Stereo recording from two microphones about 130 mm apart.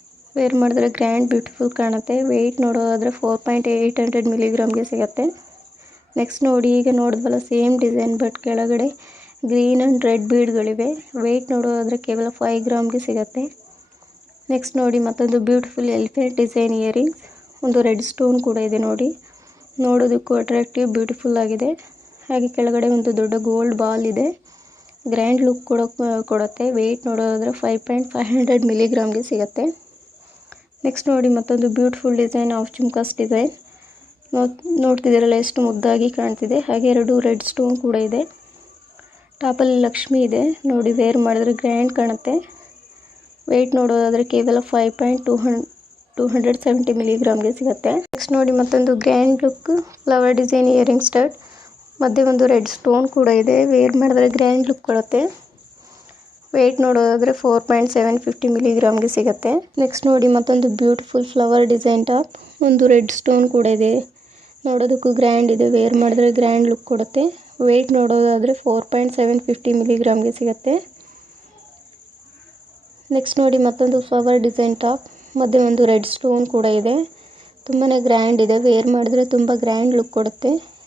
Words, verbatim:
Wear ಮಾಡಿದ್ರೆ grand beautiful ಕಾಣುತ್ತೆ. Weight ನೋಡೋದಾದರೆ ಫೋರ್ ಪಾಯಿಂಟ್ ಏಯ್ಟ್ ಹಂಡ್ರೆಡ್ ಮಿಲಿಗ್ರಾಮ್ಗೆ ಸಿಗುತ್ತೆ. ನೆಕ್ಸ್ಟ್ ನೋಡಿ, ಈಗ ನೋಡಿದ್ವಲ್ಲ ಸೇಮ್ ಡಿಸೈನ್ ಬಟ್ ಕೆಳಗಡೆ ಗ್ರೀನ್ ಆ್ಯಂಡ್ ರೆಡ್ ಬೀಡ್ಗಳಿವೆ. ವೆಯ್ಟ್ ನೋಡೋದಾದರೆ ಕೇವಲ ಫೈವ್ ಗ್ರಾಮ್ಗೆ ಸಿಗುತ್ತೆ. ನೆಕ್ಸ್ಟ್ ನೋಡಿ, ಮತ್ತೊಂದು ಬ್ಯೂಟಿಫುಲ್ ಎಲಿಫೆಂಟ್ ಡಿಸೈನ್ ಇಯರಿಂಗ್ಸ್. ಒಂದು ರೆಡ್ ಸ್ಟೋನ್ ಕೂಡ ಇದೆ ನೋಡಿ, ನೋಡೋದಕ್ಕೂ ಅಟ್ರಾಕ್ಟಿವ್ ಬ್ಯೂಟಿಫುಲ್ ಆಗಿದೆ. ಹಾಗೆ ಕೆಳಗಡೆ ಒಂದು ದೊಡ್ಡ ಗೋಲ್ಡ್ ಬಾಲ್ ಇದೆ, ಗ್ರ್ಯಾಂಡ್ ಲುಕ್ ಕೂಡ ಕೊಡುತ್ತೆ. ವೆಯ್ಟ್ ನೋಡೋದಾದರೆ ಫೈವ್ ಪಾಯಿಂಟ್ ಫೈವ್ ಹಂಡ್ರೆಡ್ ಮಿಲಿಗ್ರಾಮ್ಗೆ ಸಿಗುತ್ತೆ. ನೆಕ್ಸ್ಟ್ ನೋಡಿ, ಮತ್ತೊಂದು beautiful design of jhumkas design. ನೋಡ್ತಿದ್ದೀರಲ್ಲ ಎಷ್ಟು ಮುದ್ದಾಗಿ ಕಾಣ್ತಿದೆ. ಹಾಗೆ ಎರಡು ರೆಡ್ ಸ್ಟೋನ್ ಕೂಡ ಇದೆ. ಟಾಪಲ್ಲಿ ಲಕ್ಷ್ಮಿ ಇದೆ ನೋಡಿ, ವೇರ್ ಮಾಡಿದ್ರೆ ಗ್ರ್ಯಾಂಡ್ ಕಾಣುತ್ತೆ. ವೆಯ್ಟ್ ನೋಡೋದಾದರೆ ಕೇವಲ five point two hand two hundred seventy ಮಿಲಿಗ್ರಾಮ್ಗೆ ಸಿಗುತ್ತೆ. ನೆಕ್ಸ್ಟ್ ನೋಡಿ, ಮತ್ತೊಂದು grand look flower design earring stud. ಮಧ್ಯೆ ಒಂದು ರೆಡ್ ಸ್ಟೋನ್ ಕೂಡ ಇದೆ. ವೇರ್ ಮಾಡಿದ್ರೆ ಗ್ರ್ಯಾಂಡ್ ಲುಕ್ ಕೊಡುತ್ತೆ. ವೆಯ್ಟ್ ನೋಡೋದಾದರೆ ಫೋರ್ ಪಾಯಿಂಟ್ ಸೆವೆನ್ ಫಿಫ್ಟಿ ಮಿಲಿಗ್ರಾಮ್ಗೆ ಸಿಗುತ್ತೆ. ನೆಕ್ಸ್ಟ್ ನೋಡಿ, ಮತ್ತೊಂದು ಬ್ಯೂಟಿಫುಲ್ ಫ್ಲವರ್ ಡಿಸೈನ್ ಟಾಪ್. ಒಂದು ರೆಡ್ ಸ್ಟೋನ್ ಕೂಡ ಇದೆ, ನೋಡೋದಕ್ಕೂ ಗ್ರ್ಯಾಂಡ್ ಇದೆ. ವೇರ್ ಮಾಡಿದ್ರೆ ಗ್ರ್ಯಾಂಡ್ ಲುಕ್ ಕೊಡುತ್ತೆ. ವೆಯ್ಟ್ ನೋಡೋದಾದರೆ ಫೋರ್ ಪಾಯಿಂಟ್ ಸೆವೆನ್ ಫಿಫ್ಟಿ ಮಿಲಿಗ್ರಾಮ್ಗೆ ಸಿಗುತ್ತೆ. ನೆಕ್ಸ್ಟ್ ನೋಡಿ, ಮತ್ತೊಂದು ಫ್ಲವರ್ ಡಿಸೈನ್ ಟಾಪ್. ಮಧ್ಯೆ ಒಂದು ರೆಡ್ ಸ್ಟೋನ್ ಕೂಡ ಇದೆ, ತುಂಬಾ ಗ್ರ್ಯಾಂಡ್ ಇದೆ. ವೇರ್ ಮಾಡಿದ್ರೆ ತುಂಬ ಗ್ರ್ಯಾಂಡ್ ಲುಕ್ ಕೊಡುತ್ತೆ.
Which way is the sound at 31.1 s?
10° right (ahead or behind).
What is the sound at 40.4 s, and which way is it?
Speech, 10° right (ahead or behind).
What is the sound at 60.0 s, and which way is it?
Speech, 35° right (ahead or behind).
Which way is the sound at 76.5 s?
45° right (ahead or behind).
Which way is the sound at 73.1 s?
40° right (ahead or behind).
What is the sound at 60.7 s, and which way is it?
Speech, 40° right (ahead or behind).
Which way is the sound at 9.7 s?
20° right (ahead or behind).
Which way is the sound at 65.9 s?
60° right (ahead or behind).